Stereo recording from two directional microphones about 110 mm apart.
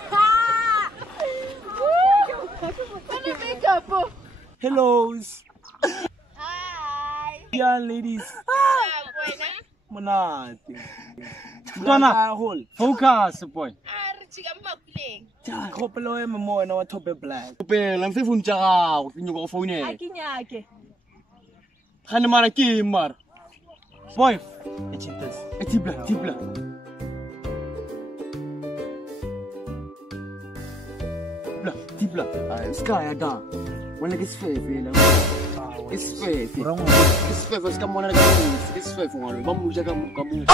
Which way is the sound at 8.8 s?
85° right.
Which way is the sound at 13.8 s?
80° right.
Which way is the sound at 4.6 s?
20° right (ahead or behind).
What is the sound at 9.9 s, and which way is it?
Speech, 25° right (ahead or behind).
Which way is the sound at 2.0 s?
55° right (ahead or behind).